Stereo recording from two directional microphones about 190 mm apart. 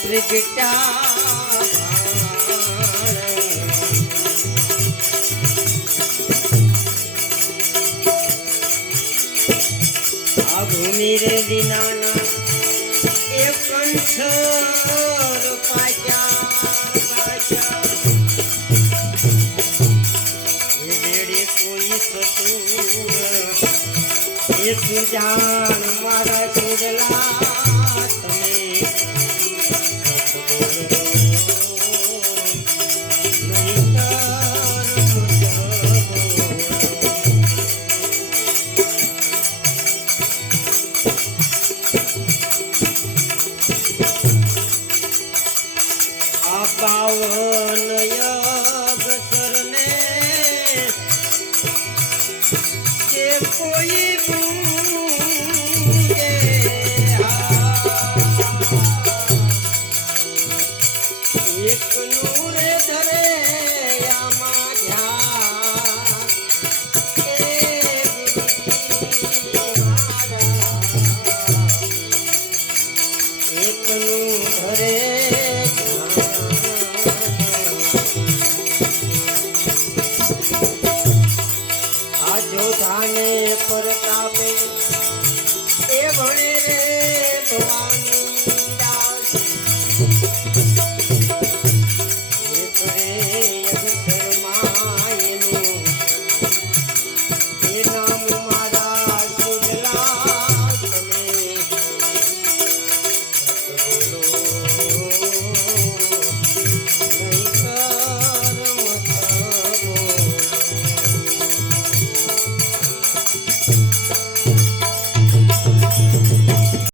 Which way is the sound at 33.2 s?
40° right (ahead or behind).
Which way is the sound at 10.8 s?
40° right (ahead or behind).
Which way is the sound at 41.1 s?
40° right (ahead or behind).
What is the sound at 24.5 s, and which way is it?
Music, 40° right (ahead or behind).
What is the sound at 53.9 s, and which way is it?
Music, 40° right (ahead or behind).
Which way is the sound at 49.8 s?
40° right (ahead or behind).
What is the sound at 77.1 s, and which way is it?
Music, 30° right (ahead or behind).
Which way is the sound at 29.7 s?
40° right (ahead or behind).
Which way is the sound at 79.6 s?
30° right (ahead or behind).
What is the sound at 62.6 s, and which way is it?
Music, 30° right (ahead or behind).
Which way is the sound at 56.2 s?
35° right (ahead or behind).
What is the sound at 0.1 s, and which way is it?
Music, 40° right (ahead or behind).